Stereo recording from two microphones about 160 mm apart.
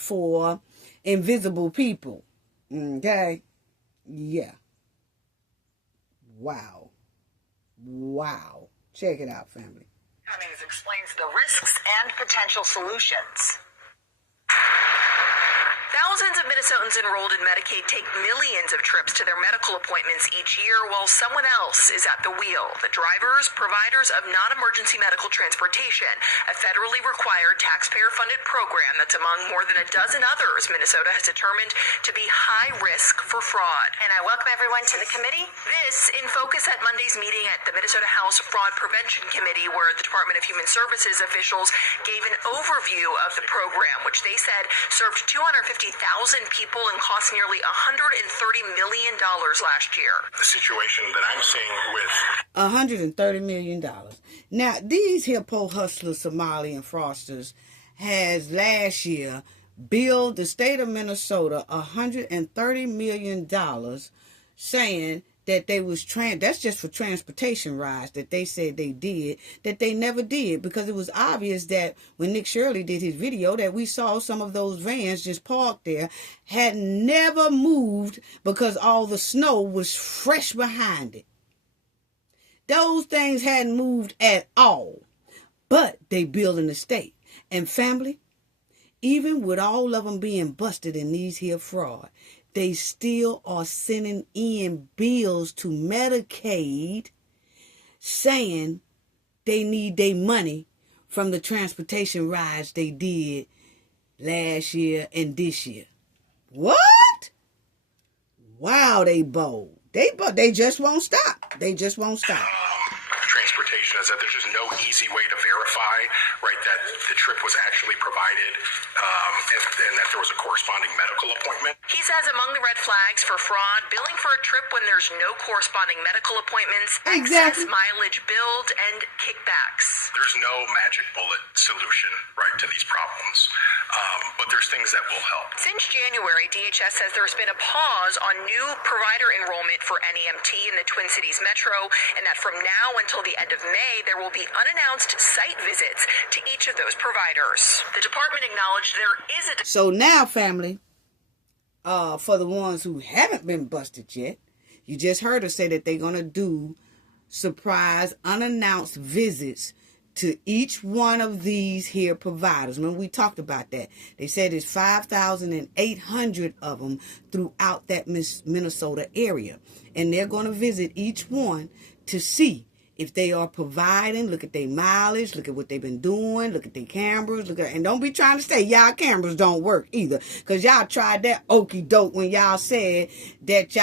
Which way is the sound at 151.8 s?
50° right (ahead or behind).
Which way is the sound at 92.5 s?
45° right (ahead or behind).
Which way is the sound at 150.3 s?
30° right (ahead or behind).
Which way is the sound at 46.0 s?
15° left (ahead or behind).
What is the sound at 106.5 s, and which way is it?
Cat, 55° right (ahead or behind).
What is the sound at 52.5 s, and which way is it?
Speech, 60° right (ahead or behind).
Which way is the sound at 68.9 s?
40° right (ahead or behind).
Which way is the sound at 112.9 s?
5° left (ahead or behind).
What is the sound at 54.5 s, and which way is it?
Speech, 50° right (ahead or behind).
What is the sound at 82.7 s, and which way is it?
A woman's voice, 40° right (ahead or behind).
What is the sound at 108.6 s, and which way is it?
A woman's voice, 45° right (ahead or behind).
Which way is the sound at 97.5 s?
35° right (ahead or behind).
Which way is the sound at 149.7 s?
60° right (ahead or behind).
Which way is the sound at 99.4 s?
40° right (ahead or behind).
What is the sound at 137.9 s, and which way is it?
Speech, 10° left (ahead or behind).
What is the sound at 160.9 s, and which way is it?
Speech, 60° right (ahead or behind).